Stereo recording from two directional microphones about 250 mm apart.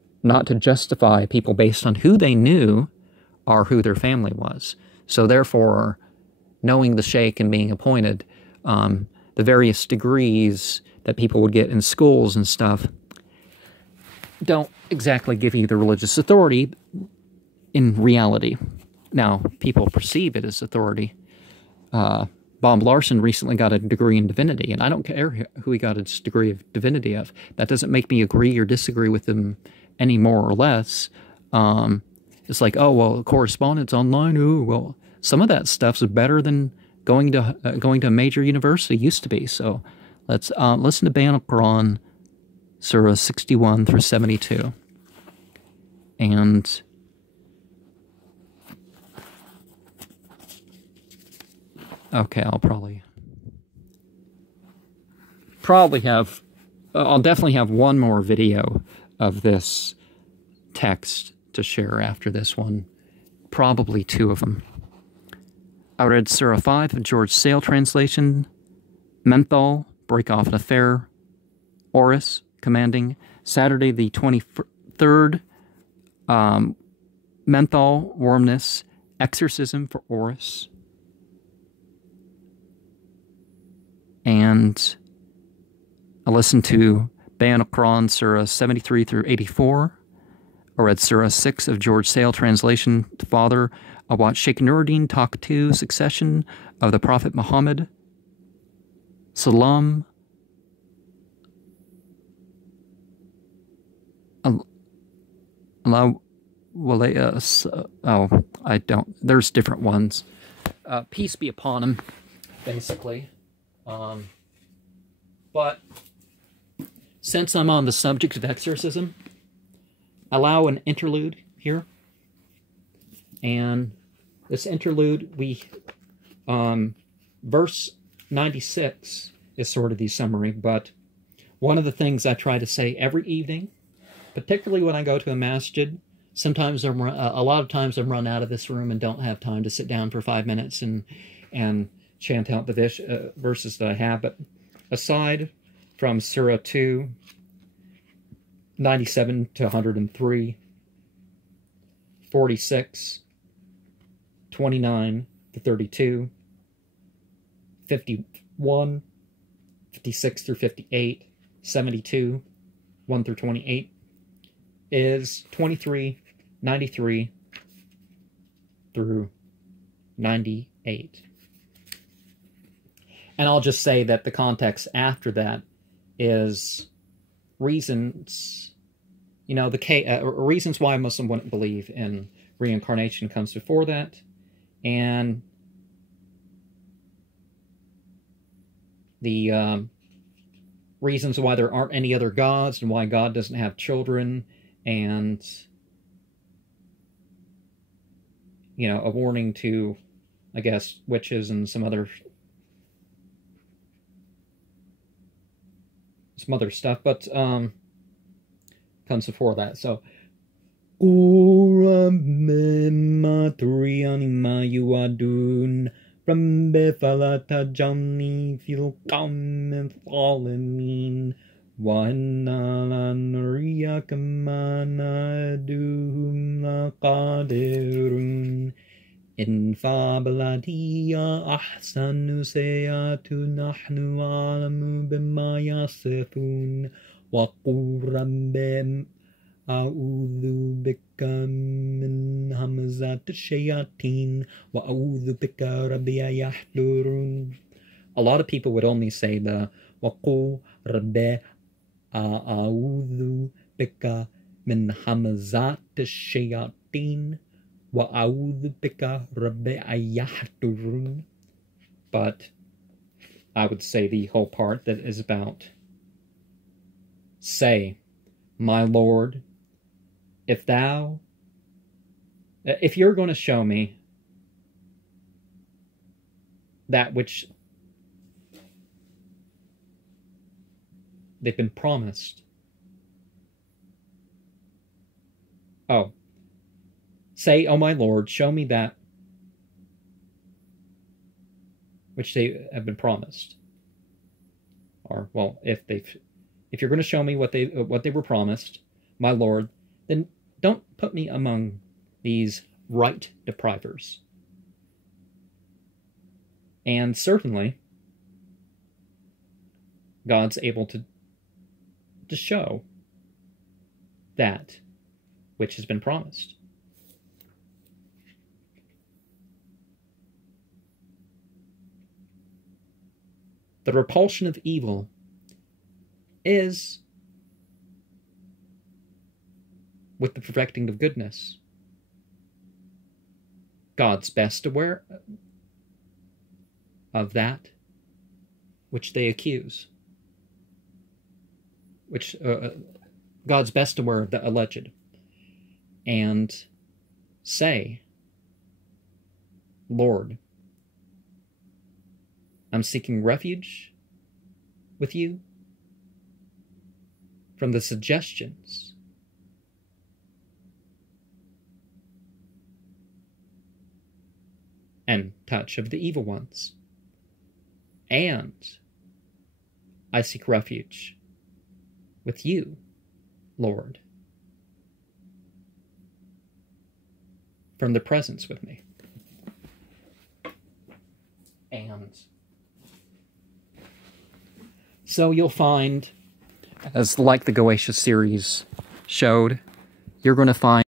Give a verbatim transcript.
not to justify people based on who they knew or who their family was. So therefore, knowing the sheikh and being appointed, um, the various degrees that people would get in schools and stuff don't exactly give you the religious authority in reality. Now, people perceive it as authority. Uh, Bob Larson recently got a degree in divinity, and I don't care who he got his degree of divinity of. That doesn't make me agree or disagree with him any more or less. Um, it's like, oh, well, correspondence online, ooh, well, some of that stuff's better than going to uh, going to a major university used to be. So let's uh, listen to Bayan al-Quran, Surah sixty-one through seventy-two. And okay, I'll probably probably have uh, I'll definitely have one more video of this text to share after this one. Probably two of them. I read Surah five of George Sale translation. Menthol, break off an affair. Oris, commanding. Saturday the twenty-third, um, menthol, warmness, exorcism for Oris. And I listened to Bayan al-Quran, Surah seventy-three through eighty-four. I read Surah six of George Sale translation to Father. I watched Sheikh Nuruddin talk to succession of the Prophet Muhammad. Salam. Allah, oh, I don't, there's different ones. Uh, peace be upon him, basically. Um, but since I'm on the subject of exorcism, allow an interlude here. And this interlude, we, um, verse ninety-six is sort of the summary, but one of the things I try to say every evening, particularly when I go to a masjid, sometimes I'm, uh, a lot of times I'm run out of this room and don't have time to sit down for five minutes and, and chant out the vis uh, verses that I have, but aside from Surah two, ninety-seven to one hundred three, forty-six, twenty-nine to thirty-two, fifty-one, fifty-six through fifty-eight, seventy-two, one through twenty-eight, is twenty-three, ninety-three through ninety-eight. And I'll just say that the context after that is reasons, you know, the uh, reasons why a Muslim wouldn't believe in reincarnation comes before that, and the um, reasons why there aren't any other gods and why God doesn't have children, and, you know, a warning to, I guess, witches and some other some other stuff, but um, comes before that. So Urame matriani mayuadun Rambe falata jani fil kam falamin Wanalanria kamana dum la qadirun In fabulatia ahsanu sayatu nahnu alamu bima yasifun Wa quram A'udhu bika min hamazat shayateen wa a'udhu bika rabbiya yahdurun. A lot of people would only say the waqu rabbi a'udhu bika min hamazat shayateen wa a'udhu bika rabbiya yahdurun. But I would say the whole part that is about say, my Lord, if thou, if you're going to show me that which they've been promised. Oh, say, oh my Lord, show me that which they have been promised. Or, well, if they've, if you're going to show me what they, what they were promised, my Lord, then don't put me among these right deprivers. And certainly, God's able to, to show that which has been promised. The repulsion of evil is with the perfecting of goodness. God's best aware of that which they accuse. Which, uh, God's best aware of the alleged. And say, Lord, I'm seeking refuge with you from the suggestions and touch of the evil ones. And I seek refuge with you, Lord, from the presence with me. And so you'll find, as like the Goetia series showed, you're going to find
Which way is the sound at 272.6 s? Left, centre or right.
Right.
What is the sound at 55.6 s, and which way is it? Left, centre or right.
Speech, centre.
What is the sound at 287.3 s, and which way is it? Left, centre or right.
Speech, right.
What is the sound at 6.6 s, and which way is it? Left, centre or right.
Speech, left.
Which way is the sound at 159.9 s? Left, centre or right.
Right.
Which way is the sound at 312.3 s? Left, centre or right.
Right.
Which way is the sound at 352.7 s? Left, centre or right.
Right.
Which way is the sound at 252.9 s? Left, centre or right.
Right.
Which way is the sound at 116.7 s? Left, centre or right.
Right.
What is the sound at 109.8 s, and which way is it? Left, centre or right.
Speech, left.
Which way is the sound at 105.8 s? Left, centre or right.
Left.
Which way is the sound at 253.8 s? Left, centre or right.
Right.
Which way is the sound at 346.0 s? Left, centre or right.
Right.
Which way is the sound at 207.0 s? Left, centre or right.
Right.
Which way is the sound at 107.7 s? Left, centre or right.
Left.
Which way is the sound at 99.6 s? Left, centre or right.
Left.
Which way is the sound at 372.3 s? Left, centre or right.
Right.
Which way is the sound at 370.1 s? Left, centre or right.
Right.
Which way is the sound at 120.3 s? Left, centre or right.
Right.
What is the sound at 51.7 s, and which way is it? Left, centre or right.
Speech, left.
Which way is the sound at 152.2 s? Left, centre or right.
Right.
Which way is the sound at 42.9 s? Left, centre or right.
Left.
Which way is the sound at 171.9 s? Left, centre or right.
Right.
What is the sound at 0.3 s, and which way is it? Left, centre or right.
Speech, centre.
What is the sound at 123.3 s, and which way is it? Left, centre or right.
Speech, right.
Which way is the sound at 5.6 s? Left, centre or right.
Left.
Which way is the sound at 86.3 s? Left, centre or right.
Left.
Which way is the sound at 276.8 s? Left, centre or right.
Right.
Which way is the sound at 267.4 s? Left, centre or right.
Right.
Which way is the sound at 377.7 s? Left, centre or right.
Right.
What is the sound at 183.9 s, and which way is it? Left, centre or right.
Speech, right.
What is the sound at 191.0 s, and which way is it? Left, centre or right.
Speech, right.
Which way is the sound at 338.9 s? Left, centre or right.
Right.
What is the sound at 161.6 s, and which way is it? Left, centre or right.
Speech, right.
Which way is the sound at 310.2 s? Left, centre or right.
Right.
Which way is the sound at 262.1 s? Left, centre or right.
Right.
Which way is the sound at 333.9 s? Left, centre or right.
Right.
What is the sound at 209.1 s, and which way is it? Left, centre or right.
Mantra, right.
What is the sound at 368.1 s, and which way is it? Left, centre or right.
Speech, right.